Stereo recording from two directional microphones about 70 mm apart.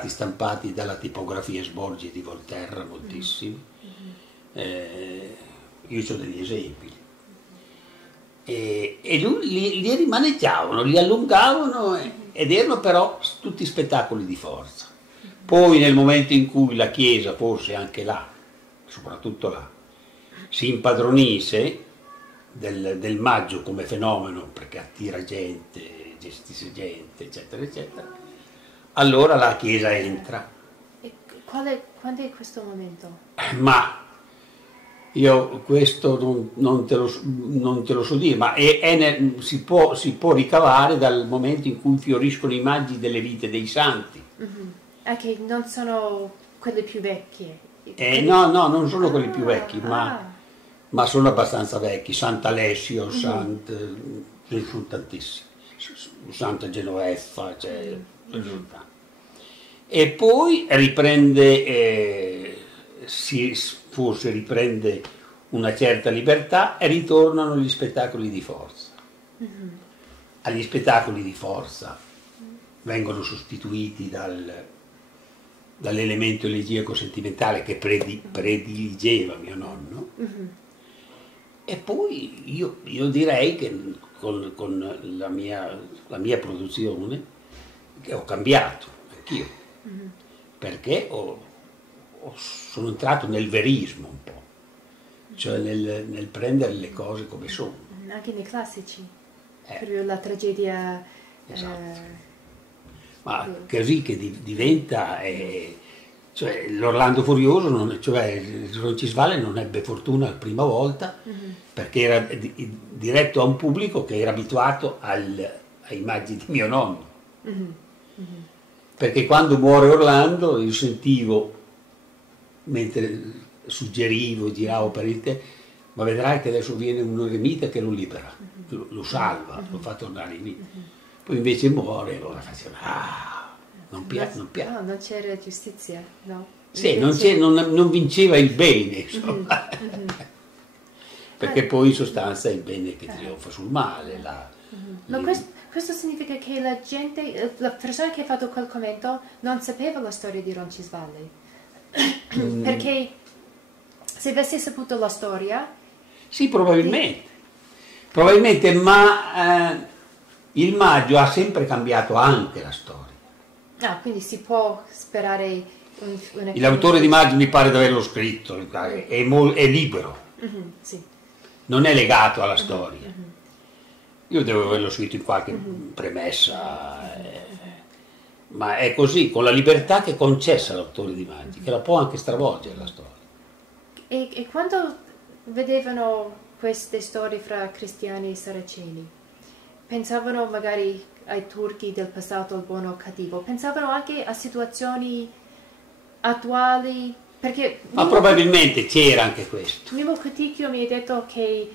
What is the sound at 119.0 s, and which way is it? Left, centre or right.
Speech, centre.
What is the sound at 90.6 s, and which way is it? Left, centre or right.
Speech, centre.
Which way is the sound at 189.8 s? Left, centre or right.
Right.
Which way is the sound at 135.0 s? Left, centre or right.
Right.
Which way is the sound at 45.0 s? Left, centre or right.
Right.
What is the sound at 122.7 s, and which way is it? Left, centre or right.
A man's voice, right.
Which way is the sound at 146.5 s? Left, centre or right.
Right.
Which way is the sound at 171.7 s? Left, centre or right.
Centre.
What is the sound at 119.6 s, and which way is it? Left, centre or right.
Speech, centre.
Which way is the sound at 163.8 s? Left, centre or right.
Right.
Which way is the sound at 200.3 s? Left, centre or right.
Right.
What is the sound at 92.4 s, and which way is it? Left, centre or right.
Speech, centre.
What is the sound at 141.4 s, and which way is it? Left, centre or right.
Speech, centre.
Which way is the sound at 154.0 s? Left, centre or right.
Right.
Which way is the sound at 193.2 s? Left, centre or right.
Right.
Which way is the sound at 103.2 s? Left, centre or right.
Centre.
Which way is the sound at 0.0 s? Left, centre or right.
Centre.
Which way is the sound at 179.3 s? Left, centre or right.
Centre.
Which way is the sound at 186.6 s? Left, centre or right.
Right.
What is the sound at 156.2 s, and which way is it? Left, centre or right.
Speech, centre.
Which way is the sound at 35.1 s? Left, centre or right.
Centre.